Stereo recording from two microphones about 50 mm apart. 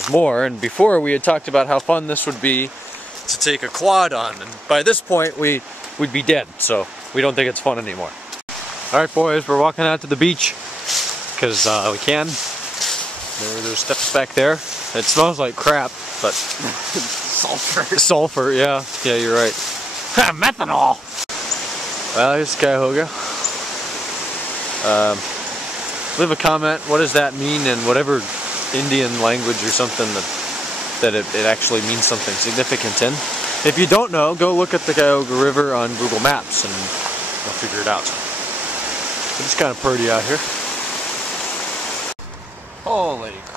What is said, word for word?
more, and before we had talked about how fun this would be to take a quad on, and by this point we we'd be dead, so we don't think it's fun anymore. Alright boys, we're walking out to the beach because uh, we can. There, there's steps back there. It smells like crap, but sulfur. Sulfur, yeah, yeah, you're right. Methanol. Well, here's Cuyahoga. Um, leave a comment. What does that mean in whatever Indian language or something that that it, it actually means something significant in? If you don't know, go look at the Cuyahoga River on Google Maps and you'll figure it out. It's kind of pretty out here. Holy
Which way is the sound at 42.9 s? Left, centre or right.
Centre.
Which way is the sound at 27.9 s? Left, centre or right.
Centre.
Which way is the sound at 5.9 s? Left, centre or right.
Centre.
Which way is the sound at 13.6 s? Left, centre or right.
Centre.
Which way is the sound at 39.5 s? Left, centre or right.
Right.